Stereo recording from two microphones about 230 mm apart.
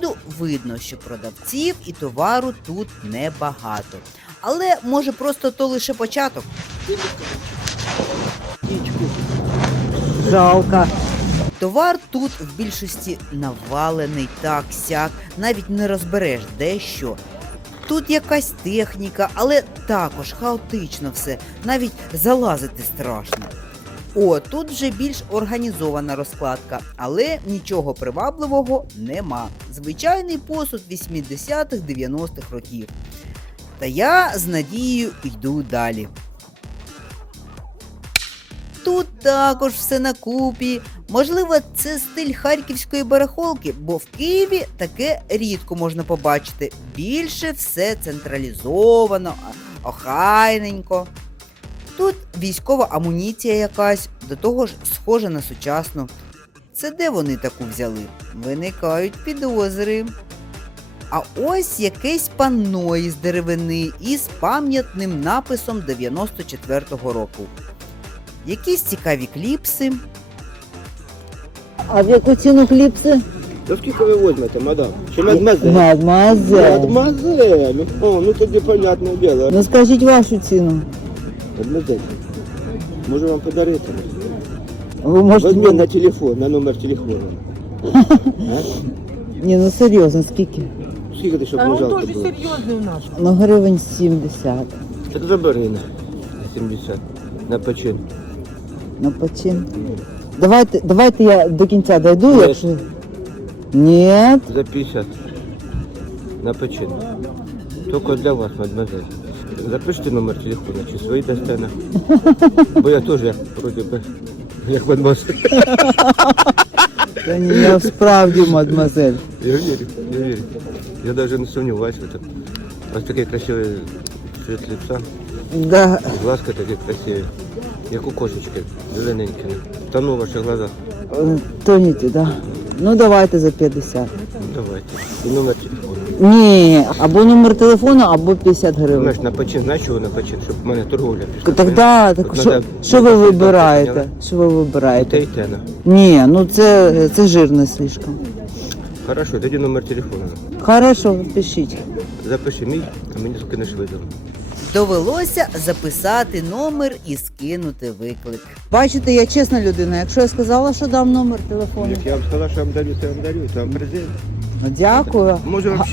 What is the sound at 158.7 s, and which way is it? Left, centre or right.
Speech, left.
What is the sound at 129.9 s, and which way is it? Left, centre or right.
Speech, centre.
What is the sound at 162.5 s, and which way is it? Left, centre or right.
Speech, centre.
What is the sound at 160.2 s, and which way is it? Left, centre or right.
Speech, centre.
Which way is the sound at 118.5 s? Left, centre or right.
Centre.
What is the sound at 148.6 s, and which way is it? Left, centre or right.
Speech, centre.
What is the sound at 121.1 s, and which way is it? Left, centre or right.
Speech, centre.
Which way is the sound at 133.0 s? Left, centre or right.
Left.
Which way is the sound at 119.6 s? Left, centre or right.
Left.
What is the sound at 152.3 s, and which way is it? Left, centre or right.
Speech, centre.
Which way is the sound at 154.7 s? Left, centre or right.
Centre.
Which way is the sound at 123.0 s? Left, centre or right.
Left.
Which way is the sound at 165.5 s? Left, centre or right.
Centre.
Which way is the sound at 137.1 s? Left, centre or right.
Centre.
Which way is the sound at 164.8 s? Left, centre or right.
Left.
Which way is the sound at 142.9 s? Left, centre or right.
Centre.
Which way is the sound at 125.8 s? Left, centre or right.
Left.